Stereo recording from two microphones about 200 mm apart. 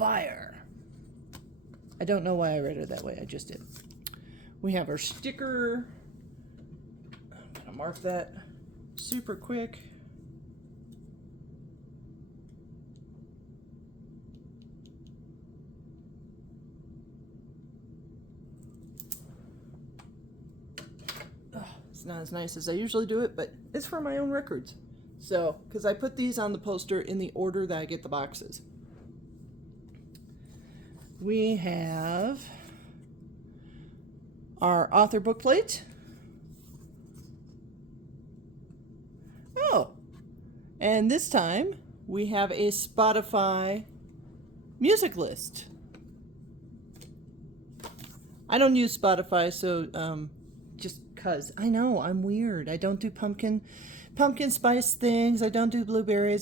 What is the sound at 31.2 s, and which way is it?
Speech, 50° right (ahead or behind).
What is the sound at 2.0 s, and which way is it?
Speech, 45° right (ahead or behind).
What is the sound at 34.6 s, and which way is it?
A woman's voice, 40° right (ahead or behind).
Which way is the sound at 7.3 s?
30° right (ahead or behind).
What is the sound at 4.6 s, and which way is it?
Speech, 40° right (ahead or behind).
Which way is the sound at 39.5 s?
45° right (ahead or behind).